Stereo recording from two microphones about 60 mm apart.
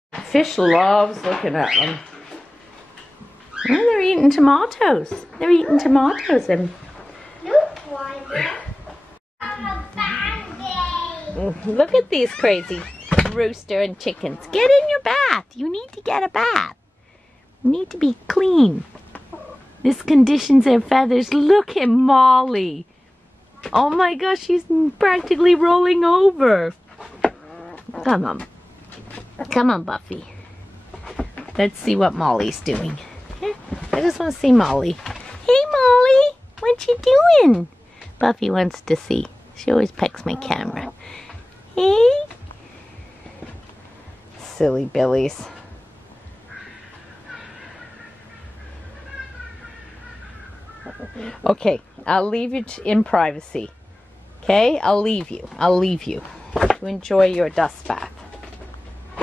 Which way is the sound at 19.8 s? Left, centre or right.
Centre.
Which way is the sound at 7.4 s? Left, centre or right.
Centre.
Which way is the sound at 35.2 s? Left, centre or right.
Centre.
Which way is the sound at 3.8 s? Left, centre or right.
Centre.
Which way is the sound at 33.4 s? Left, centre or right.
Centre.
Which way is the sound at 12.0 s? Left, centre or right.
Centre.